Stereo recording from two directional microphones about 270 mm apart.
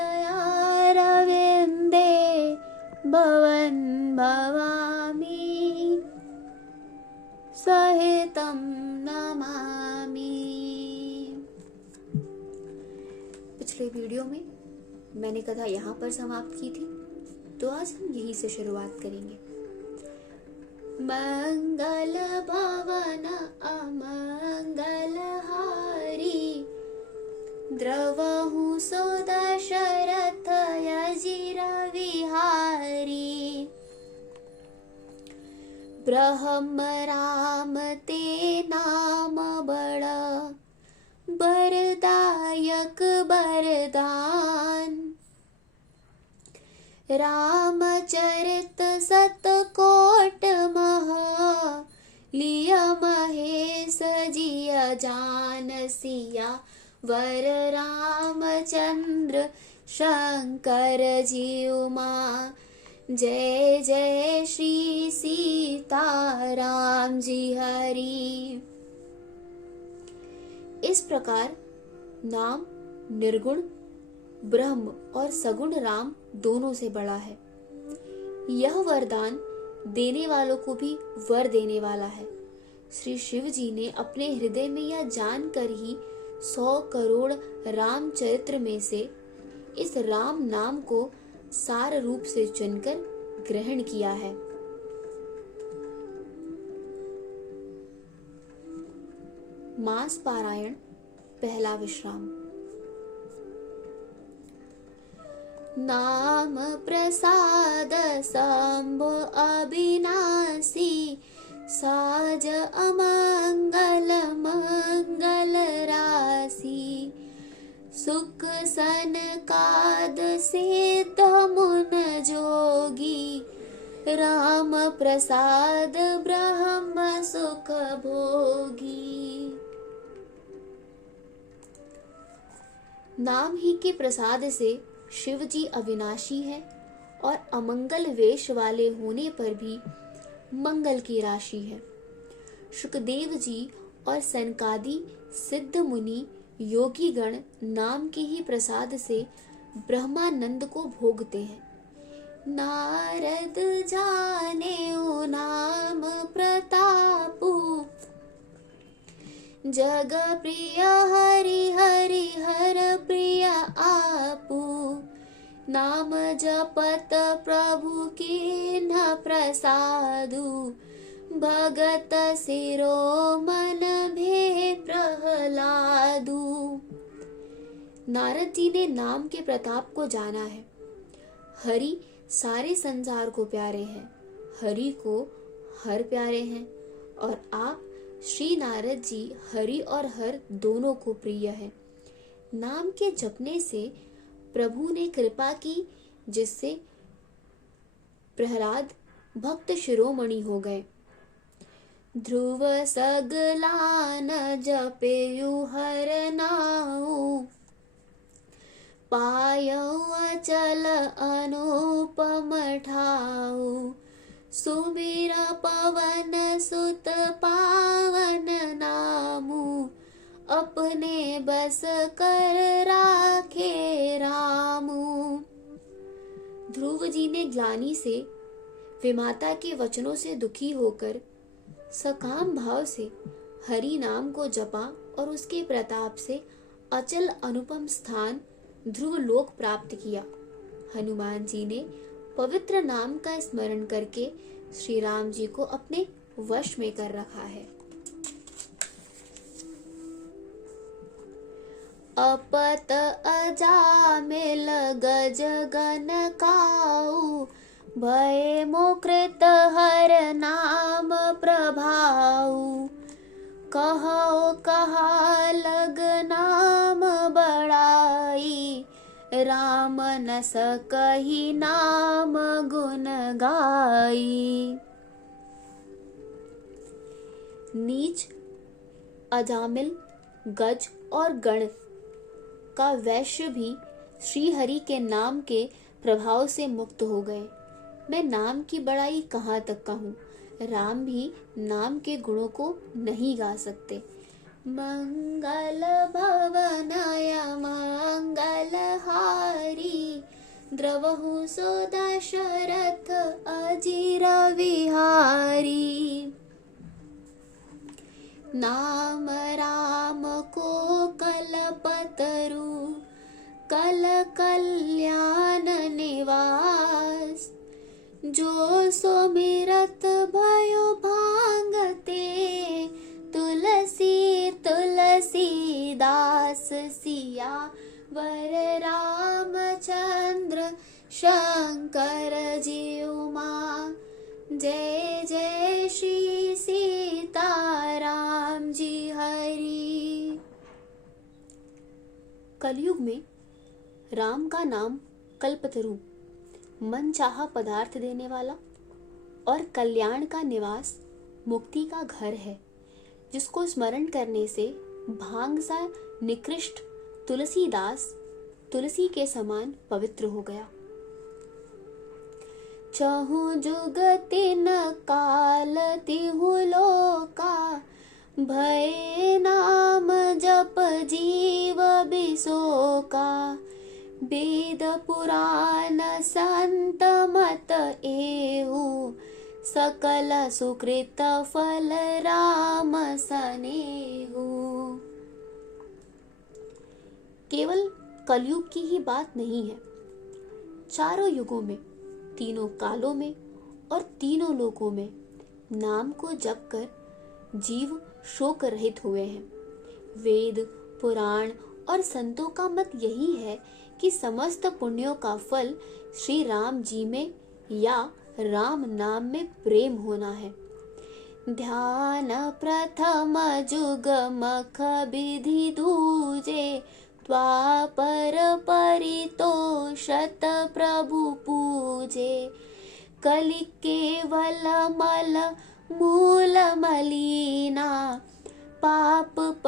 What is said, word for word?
अरविन्दे भवन् भवामि सहितं नमामि। पिछले वीडियो में मैंने कथा यहाँ पर समाप्त की थी, तो आज हम यहीं से शुरुआत करेंगे। मंगल भवन अमंगल हारी, द्रवहु सो दशरथ अजिर विहारी। ब्रह्म राम ते नाम बड़, बरदायक बरदान। रामचरित सतकोट महा, लिया महेश जिया जान सिया। वर रामचंद्र शंकर जी उमा, जय जय श्री सीता राम जी हरि। इस प्रकार नाम निर्गुण ब्रह्म और सगुण राम दोनों से बड़ा है। यह वरदान देने वालों को भी वर देने वाला है। श्री शिव जी ने अपने हृदय में यह जानकर ही सौ करोड़ रामचरित्र में से इस राम नाम को सार रूप से चुनकर ग्रहण किया है। मास पारायण पहला विश्राम। नाम प्रसाद शंभो अविनाशी, साज अमंगल मंगल राशि। सुख सनकाद सिद्ध मुन जोगी, राम प्रसाद ब्रह्म सुख भोगी। नाम ही के प्रसाद से शिव जी अविनाशी है और अमंगल वेश वाले होने पर भी मंगल की राशि है। शुकदेव जी और सनकादि सिद्ध मुनि योगी गण नाम के ही प्रसाद से ब्रह्मानंद को भोगते हैं। नारद जाने ओ नाम प्रतापु, जग प्रिय हरि हरि हर प्रिय आपू। नाम जपत प्रभु की न प्रसादु, भगत सिरो मन भे प्रहलादु। नारद जी ने नाम के प्रताप को जाना है। हरि सारे संसार को प्यारे हैं, हरि को हर प्यारे हैं, और आप श्री नारद जी हरि और हर दोनों को प्रिय है। नाम के जपने से प्रभु ने कृपा की, जिससे प्रहलाद भक्त शिरोमणि हो गए। ध्रुव सगलान जपेयु हर नाउ, पायौ अचल अनुपम ठाउ। सुमिर पवन सुत पावन नामु, अपने बस कर राखे रामू। ध्रुव जी ने ग्लानि से विमाता के वचनों से दुखी होकर सकाम भाव से हरि नाम को जपा और उसके प्रताप से अचल अनुपम स्थान ध्रुव लोक प्राप्त किया। हनुमान जी ने पवित्र नाम का स्मरण करके श्री राम जी को अपने वश में कर रखा है। अपत अजामिल गज गन काऊ, भय मुकृत हर नाम प्रभाऊ। कहो कहा लग नाम बड़ाई, राम न सकहि नाम गुण गाई। नीच, अजामिल, गज और गण का वैश्य भी श्री हरि के नाम के प्रभाव से मुक्त हो गए। मैं नाम की बड़ाई कहाँ तक कहूँ, राम भी नाम के गुणों को नहीं गा सकते। मंगल भवनाय मंगल हारी, द्रवहु सो दशरथ अजीर विहारी। नाम राम को कलपतरु, कल कल्याण निवास। जो सुमिरत भयो भांगते, तुलसी तुलसी दास। सिया वर रामचंद्र शंकर जी उमा, जय जय श्री सीताराम जी हरि। कलयुग में राम का नाम कल्पतरु, मन चाहा पदार्थ देने वाला और कल्याण का निवास, मुक्ति का घर है, जिसको स्मरण करने से भांग सा निकृष्ट तुलसीदास तुलसी के समान पवित्र हो गया। चहु जुग तिन काल तिहु लोका, भय नाम जप जीव बिसोका। वेद पुराण संत मत एहु, सकल सुकृत फल राम सनेहु। केवल कलयुग की ही बात नहीं है, चारों युगों में, तीनों कालों में और तीनों लोकों में नाम को जप कर जीव शोक रहित हुए हैं। वेद, पुराण और संतों का मत यही है कि समस्त पुण्यों का फल श्री राम जी में या राम नाम में प्रेम होना है। ध्यान प्रथम जुग मख विधि दूजे, द्वापर परितोषत प्रभु पूजे। कलि केवल मल मूल मलीना, पाप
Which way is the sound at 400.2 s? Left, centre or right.
Right.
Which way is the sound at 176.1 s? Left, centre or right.
Centre.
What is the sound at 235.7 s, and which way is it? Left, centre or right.
A woman's voice, right.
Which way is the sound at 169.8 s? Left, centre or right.
Centre.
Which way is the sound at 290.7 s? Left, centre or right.
Right.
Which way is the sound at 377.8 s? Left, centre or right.
Right.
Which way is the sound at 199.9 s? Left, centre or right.
Right.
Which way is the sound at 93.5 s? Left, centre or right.
Centre.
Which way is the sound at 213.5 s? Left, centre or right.
Right.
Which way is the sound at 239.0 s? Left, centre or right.
Right.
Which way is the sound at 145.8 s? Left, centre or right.
Right.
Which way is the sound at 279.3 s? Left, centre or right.
Centre.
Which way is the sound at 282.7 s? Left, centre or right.
Centre.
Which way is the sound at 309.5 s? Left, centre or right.
Centre.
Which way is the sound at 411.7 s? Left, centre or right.
Right.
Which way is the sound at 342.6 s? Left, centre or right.
Centre.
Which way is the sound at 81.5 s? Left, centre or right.
Right.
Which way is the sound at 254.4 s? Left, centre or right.
Right.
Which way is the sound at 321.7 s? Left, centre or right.
Centre.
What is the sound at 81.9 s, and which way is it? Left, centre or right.
A woman's voice, centre.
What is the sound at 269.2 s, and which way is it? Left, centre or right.
Female singing, centre.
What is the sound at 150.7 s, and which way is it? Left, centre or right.
Speech, right.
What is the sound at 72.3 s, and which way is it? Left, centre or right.
A woman's voice, centre.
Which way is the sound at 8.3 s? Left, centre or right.
Centre.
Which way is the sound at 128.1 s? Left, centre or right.
Right.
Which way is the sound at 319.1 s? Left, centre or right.
Right.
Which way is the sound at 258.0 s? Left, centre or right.
Centre.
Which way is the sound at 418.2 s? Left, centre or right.
Centre.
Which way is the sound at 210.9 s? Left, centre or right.
Right.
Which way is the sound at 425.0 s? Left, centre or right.
Right.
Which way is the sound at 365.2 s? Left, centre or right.
Right.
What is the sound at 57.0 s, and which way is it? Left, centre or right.
Music, centre.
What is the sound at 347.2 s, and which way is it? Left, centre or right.
A woman's voice, centre.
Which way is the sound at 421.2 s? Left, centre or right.
Right.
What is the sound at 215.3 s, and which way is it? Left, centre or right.
Music, centre.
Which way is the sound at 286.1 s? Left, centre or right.
Right.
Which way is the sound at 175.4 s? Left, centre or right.
Right.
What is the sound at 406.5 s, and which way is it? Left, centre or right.
A woman's voice, right.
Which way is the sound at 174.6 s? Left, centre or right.
Right.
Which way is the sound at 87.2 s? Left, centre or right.
Centre.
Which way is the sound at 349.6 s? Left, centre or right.
Centre.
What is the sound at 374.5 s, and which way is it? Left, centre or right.
Child singing, centre.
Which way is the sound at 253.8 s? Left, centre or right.
Centre.